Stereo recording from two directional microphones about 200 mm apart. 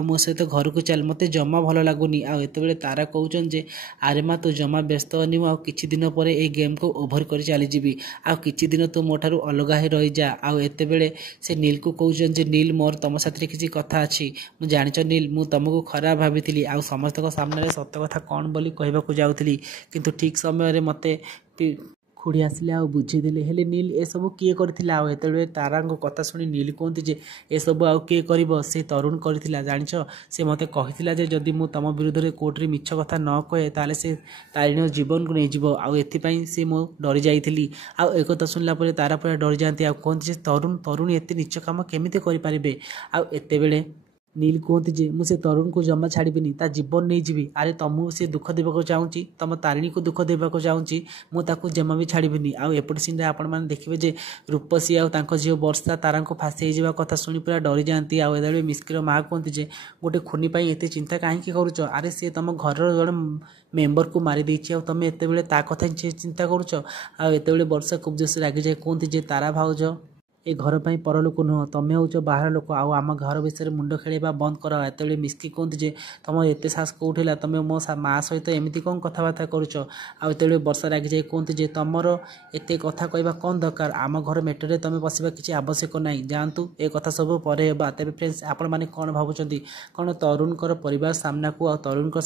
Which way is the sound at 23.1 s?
25° right (ahead or behind).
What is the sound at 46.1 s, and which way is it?
Speech, 30° right (ahead or behind).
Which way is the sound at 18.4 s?
30° right (ahead or behind).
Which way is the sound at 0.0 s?
50° right (ahead or behind).